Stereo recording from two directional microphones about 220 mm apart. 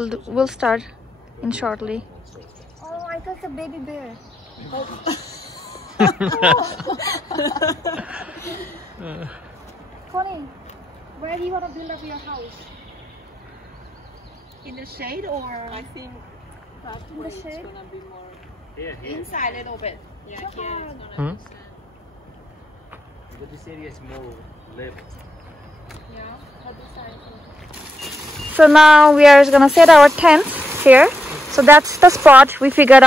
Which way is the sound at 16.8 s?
20° left (ahead or behind).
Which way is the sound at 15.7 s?
15° right (ahead or behind).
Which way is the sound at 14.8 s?
45° right (ahead or behind).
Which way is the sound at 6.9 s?
15° left (ahead or behind).